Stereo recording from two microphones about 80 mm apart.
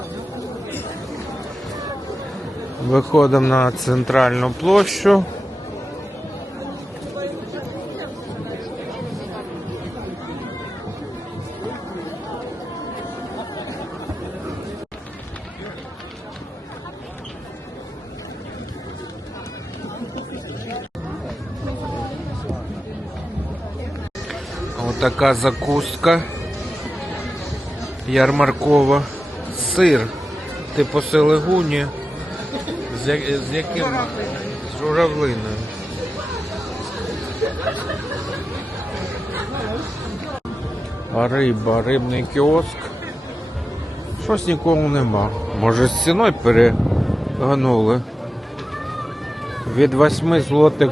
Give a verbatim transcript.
Виходимо на центральну площу. Ось така закуска ярмаркова. Сир типу селегуні. З, я... з яким? З журавлиною. А риба, рибний кіоск. Щось нікого нема. Може з ціною перегнули? Від восьми злотих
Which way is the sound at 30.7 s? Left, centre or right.
Centre.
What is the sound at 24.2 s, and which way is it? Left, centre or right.
Speech, centre.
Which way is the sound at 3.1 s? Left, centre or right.
Centre.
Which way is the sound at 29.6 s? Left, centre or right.
Centre.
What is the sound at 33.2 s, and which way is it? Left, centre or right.
A man's voice, centre.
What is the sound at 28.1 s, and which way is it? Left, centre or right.
A man's voice, centre.